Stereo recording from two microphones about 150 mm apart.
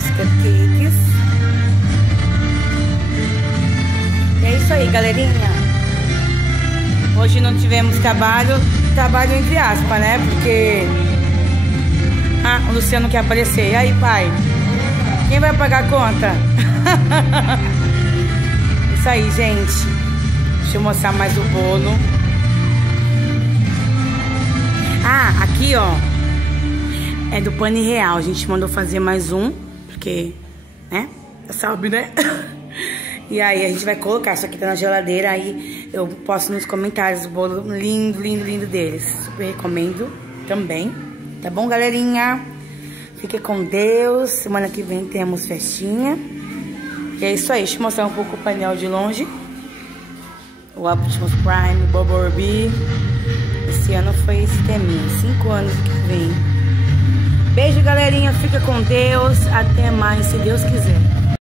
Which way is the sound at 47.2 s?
5° right (ahead or behind).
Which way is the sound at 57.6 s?
10° left (ahead or behind).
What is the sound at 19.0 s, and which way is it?
Speech, 5° right (ahead or behind).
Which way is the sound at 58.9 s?
Centre (ahead or behind).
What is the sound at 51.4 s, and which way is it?
Music, 20° right (ahead or behind).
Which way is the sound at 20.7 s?
5° right (ahead or behind).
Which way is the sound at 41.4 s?
10° right (ahead or behind).